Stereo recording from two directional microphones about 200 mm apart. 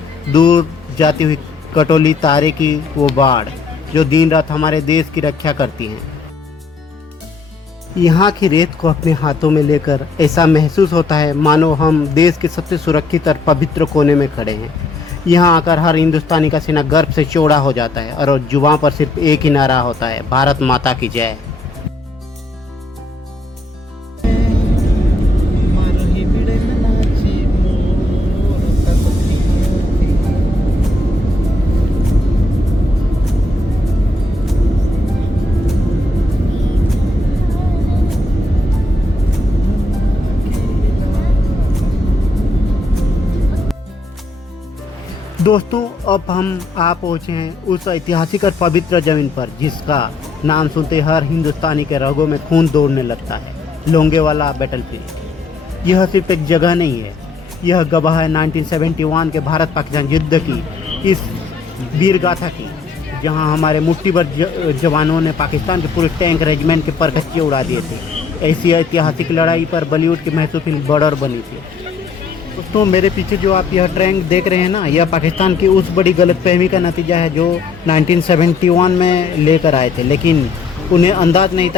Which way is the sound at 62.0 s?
20° left (ahead or behind).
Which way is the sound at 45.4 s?
25° left (ahead or behind).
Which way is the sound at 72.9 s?
30° left (ahead or behind).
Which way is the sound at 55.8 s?
20° left (ahead or behind).